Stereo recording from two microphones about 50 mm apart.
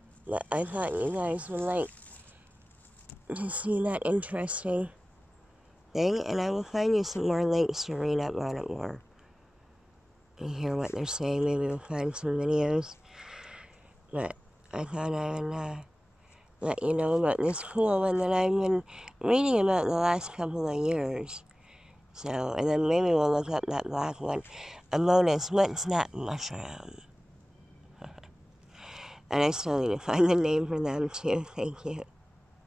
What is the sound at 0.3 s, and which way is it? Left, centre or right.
Speech, right.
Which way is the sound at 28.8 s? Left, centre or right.
Centre.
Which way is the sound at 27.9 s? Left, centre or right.
Centre.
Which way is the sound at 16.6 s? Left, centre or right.
Right.